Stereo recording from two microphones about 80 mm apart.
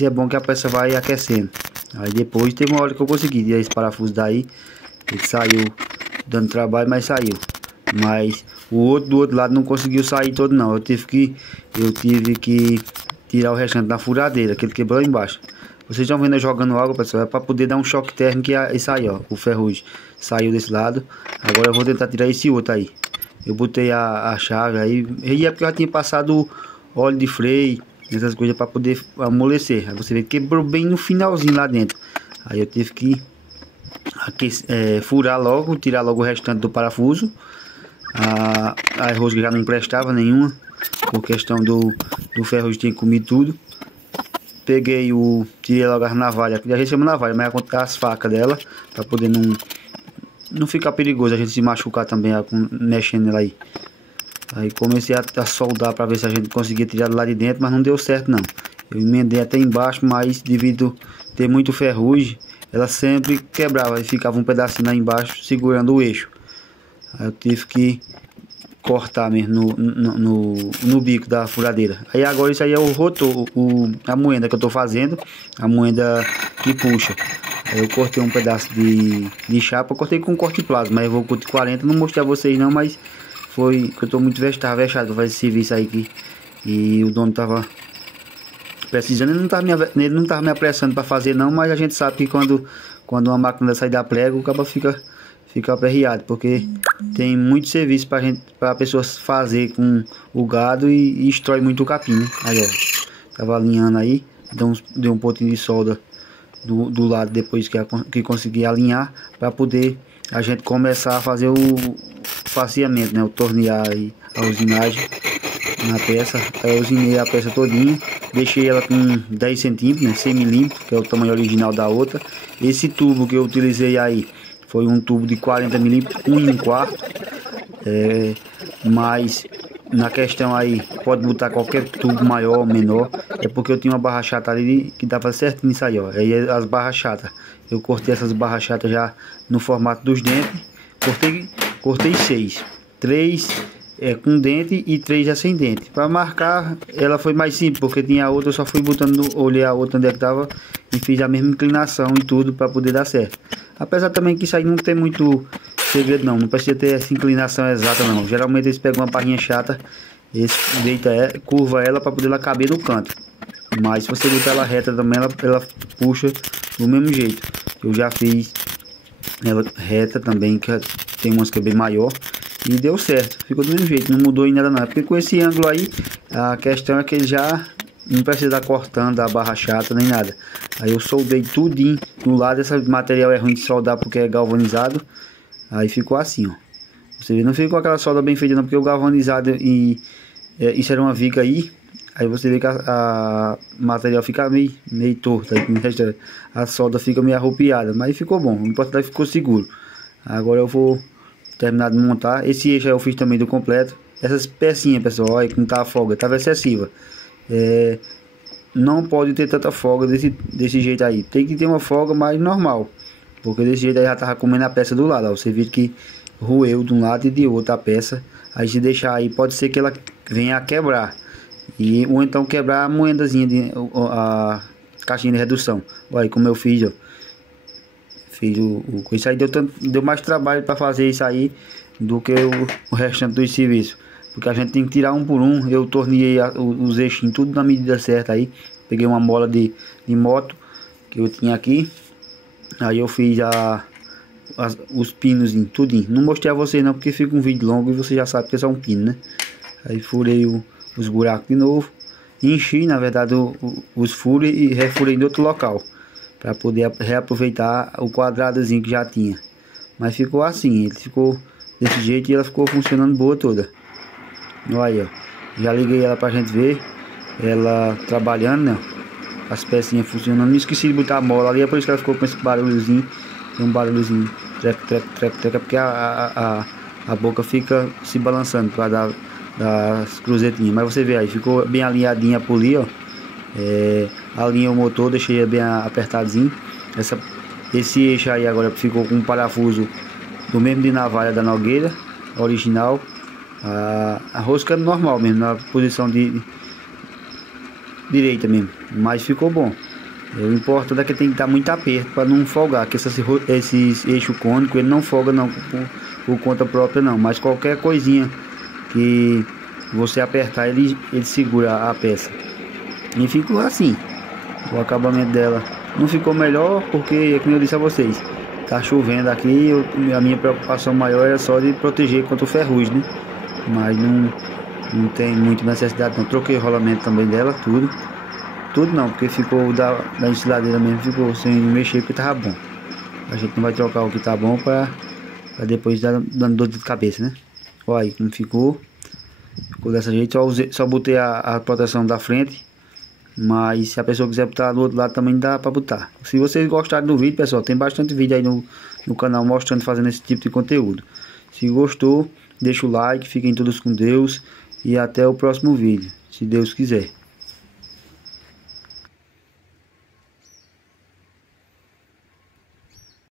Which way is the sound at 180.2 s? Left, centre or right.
Centre.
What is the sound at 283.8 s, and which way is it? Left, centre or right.
Speech, centre.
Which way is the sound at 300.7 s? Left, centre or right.
Right.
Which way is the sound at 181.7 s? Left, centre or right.
Right.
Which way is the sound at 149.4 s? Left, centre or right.
Right.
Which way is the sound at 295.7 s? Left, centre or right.
Right.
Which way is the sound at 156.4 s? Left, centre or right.
Right.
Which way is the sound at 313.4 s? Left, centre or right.
Right.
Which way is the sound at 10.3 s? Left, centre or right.
Centre.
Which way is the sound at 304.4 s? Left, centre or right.
Right.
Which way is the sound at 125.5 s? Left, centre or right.
Right.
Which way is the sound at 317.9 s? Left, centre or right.
Centre.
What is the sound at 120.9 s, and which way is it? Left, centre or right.
Speech, right.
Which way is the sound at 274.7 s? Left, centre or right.
Centre.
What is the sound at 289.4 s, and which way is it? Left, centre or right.
Speech, centre.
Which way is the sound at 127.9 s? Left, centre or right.
Right.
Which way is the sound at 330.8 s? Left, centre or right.
Centre.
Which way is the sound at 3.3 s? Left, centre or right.
Right.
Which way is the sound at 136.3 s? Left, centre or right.
Right.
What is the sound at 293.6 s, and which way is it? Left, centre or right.
Speech, right.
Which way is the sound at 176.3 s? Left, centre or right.
Right.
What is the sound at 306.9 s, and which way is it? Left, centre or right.
Speech, right.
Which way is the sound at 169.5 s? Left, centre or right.
Right.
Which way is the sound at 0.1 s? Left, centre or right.
Right.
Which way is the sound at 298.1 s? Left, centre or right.
Right.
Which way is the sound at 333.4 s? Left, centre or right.
Right.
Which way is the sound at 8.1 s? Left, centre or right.
Centre.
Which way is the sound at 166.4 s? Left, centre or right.
Centre.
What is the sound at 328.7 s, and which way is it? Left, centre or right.
Speech, right.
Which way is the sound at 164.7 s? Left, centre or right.
Right.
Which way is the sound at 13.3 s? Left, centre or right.
Centre.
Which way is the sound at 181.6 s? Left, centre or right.
Right.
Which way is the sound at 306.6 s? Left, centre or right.
Centre.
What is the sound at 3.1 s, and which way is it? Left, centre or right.
Speech, centre.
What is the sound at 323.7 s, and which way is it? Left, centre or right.
Speech, right.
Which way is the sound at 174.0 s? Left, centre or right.
Centre.